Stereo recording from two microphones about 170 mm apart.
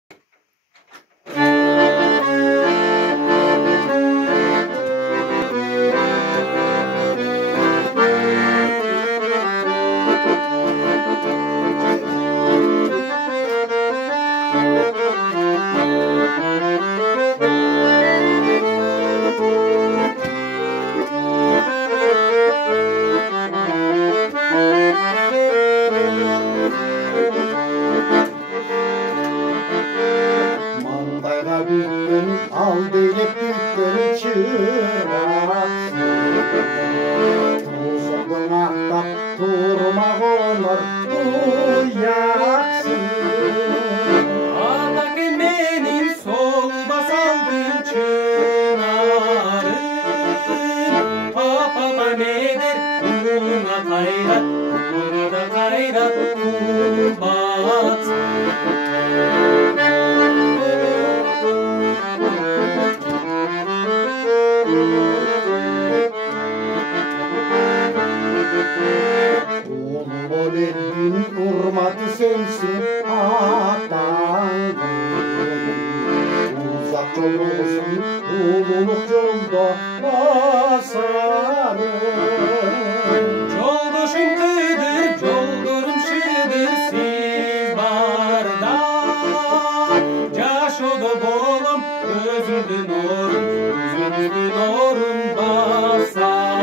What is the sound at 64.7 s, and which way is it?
Saxophone, 35° right (ahead or behind).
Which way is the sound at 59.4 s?
35° right (ahead or behind).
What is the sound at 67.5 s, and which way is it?
Accordion, 35° right (ahead or behind).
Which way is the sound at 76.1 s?
40° right (ahead or behind).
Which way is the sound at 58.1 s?
40° right (ahead or behind).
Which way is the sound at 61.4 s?
40° right (ahead or behind).